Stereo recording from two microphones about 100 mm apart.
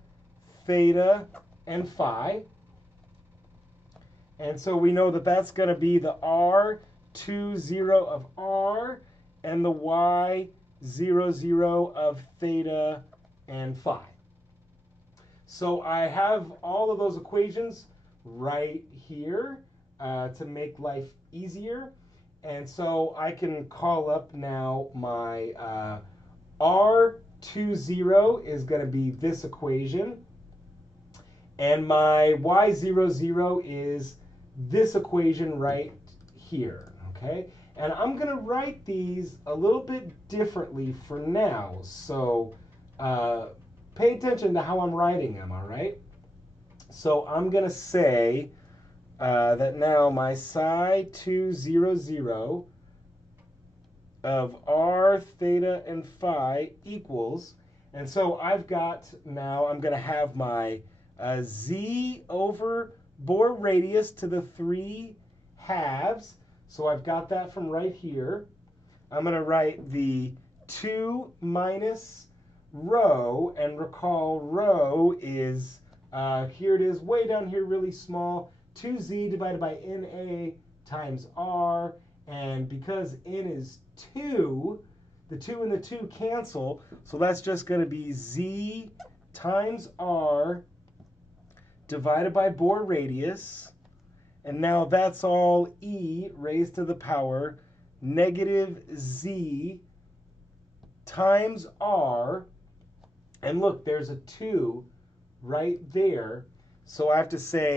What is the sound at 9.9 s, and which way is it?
Speech, 25° left (ahead or behind).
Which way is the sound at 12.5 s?
20° left (ahead or behind).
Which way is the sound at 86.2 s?
30° left (ahead or behind).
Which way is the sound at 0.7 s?
30° left (ahead or behind).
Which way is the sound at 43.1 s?
30° left (ahead or behind).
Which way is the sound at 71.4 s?
35° left (ahead or behind).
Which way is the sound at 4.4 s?
30° left (ahead or behind).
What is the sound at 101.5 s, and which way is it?
Speech, 35° left (ahead or behind).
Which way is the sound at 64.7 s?
20° left (ahead or behind).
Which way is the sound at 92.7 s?
20° left (ahead or behind).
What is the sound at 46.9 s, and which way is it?
Speech, 35° left (ahead or behind).